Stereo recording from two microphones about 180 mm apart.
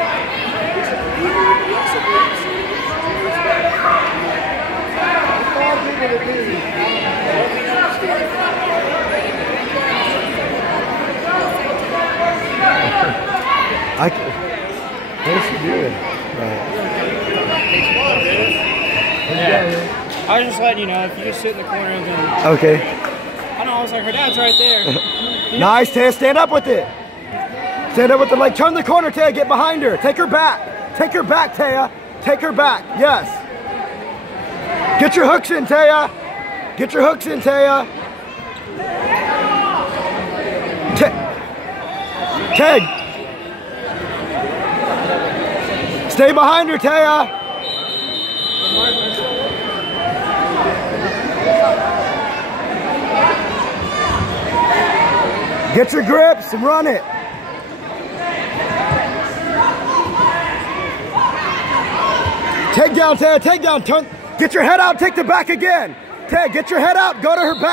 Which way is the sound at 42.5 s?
Centre (ahead or behind).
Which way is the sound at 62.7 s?
25° left (ahead or behind).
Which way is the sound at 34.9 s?
5° left (ahead or behind).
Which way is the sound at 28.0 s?
5° left (ahead or behind).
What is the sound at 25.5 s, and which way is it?
Speech, centre (ahead or behind).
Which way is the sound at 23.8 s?
45° right (ahead or behind).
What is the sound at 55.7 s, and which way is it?
Speech, 15° left (ahead or behind).